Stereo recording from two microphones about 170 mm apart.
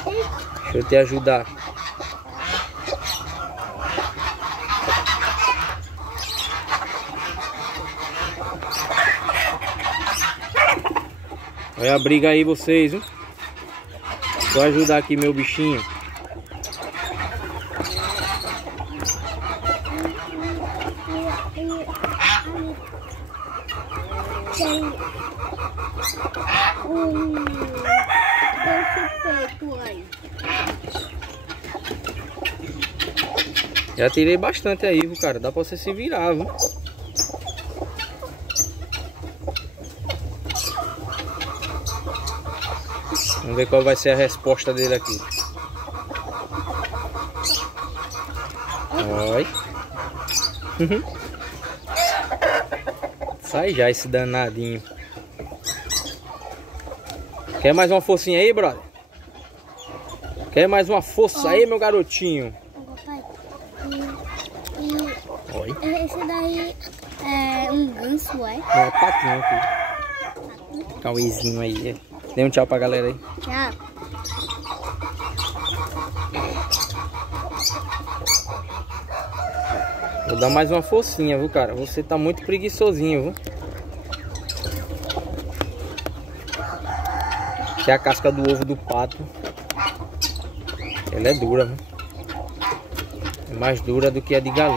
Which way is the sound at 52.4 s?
Centre (ahead or behind).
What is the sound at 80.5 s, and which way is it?
Speech, 10° right (ahead or behind).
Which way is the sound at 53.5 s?
10° right (ahead or behind).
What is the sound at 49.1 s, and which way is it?
Speech, 10° right (ahead or behind).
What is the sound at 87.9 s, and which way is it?
Speech, 5° right (ahead or behind).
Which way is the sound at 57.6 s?
10° right (ahead or behind).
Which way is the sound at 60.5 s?
10° right (ahead or behind).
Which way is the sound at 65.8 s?
65° right (ahead or behind).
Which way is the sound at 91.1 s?
15° right (ahead or behind).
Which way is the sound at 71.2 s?
15° right (ahead or behind).